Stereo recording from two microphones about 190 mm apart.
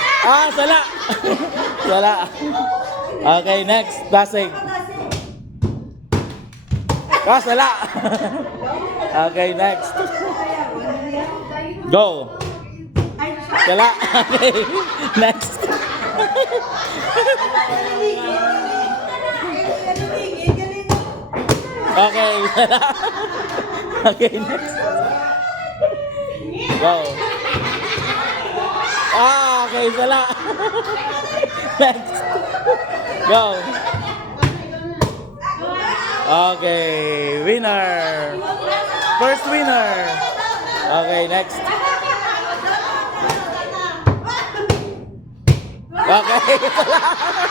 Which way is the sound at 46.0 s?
25° right (ahead or behind).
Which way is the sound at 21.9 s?
25° right (ahead or behind).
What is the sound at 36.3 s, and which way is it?
Speech, 25° right (ahead or behind).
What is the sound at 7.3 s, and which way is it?
Speech, 15° right (ahead or behind).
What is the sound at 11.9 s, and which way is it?
Speech, 20° right (ahead or behind).